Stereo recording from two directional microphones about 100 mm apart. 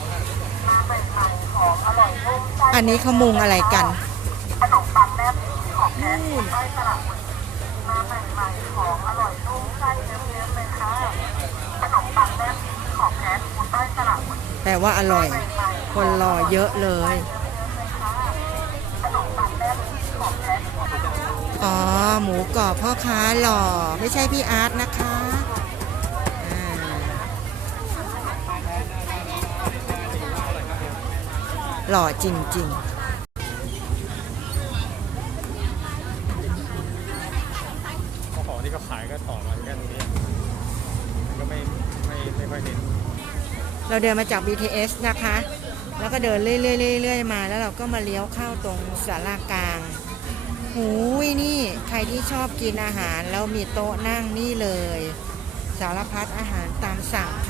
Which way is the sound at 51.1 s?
15° right (ahead or behind).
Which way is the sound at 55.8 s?
20° right (ahead or behind).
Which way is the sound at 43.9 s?
20° right (ahead or behind).